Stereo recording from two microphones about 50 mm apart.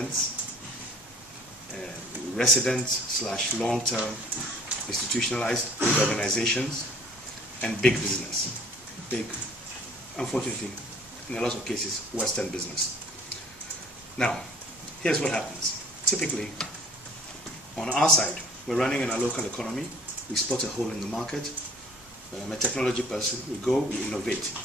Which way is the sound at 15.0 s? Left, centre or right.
Centre.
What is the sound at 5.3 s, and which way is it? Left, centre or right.
Speech, centre.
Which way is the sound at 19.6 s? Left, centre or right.
Centre.